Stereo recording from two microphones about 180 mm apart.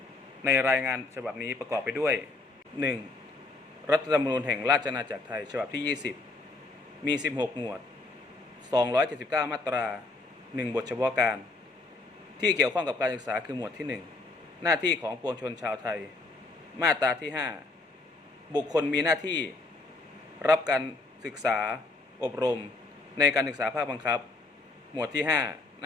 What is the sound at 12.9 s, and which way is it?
Speech, 20° right (ahead or behind).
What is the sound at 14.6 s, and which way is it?
A man's voice, 15° right (ahead or behind).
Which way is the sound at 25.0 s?
20° right (ahead or behind).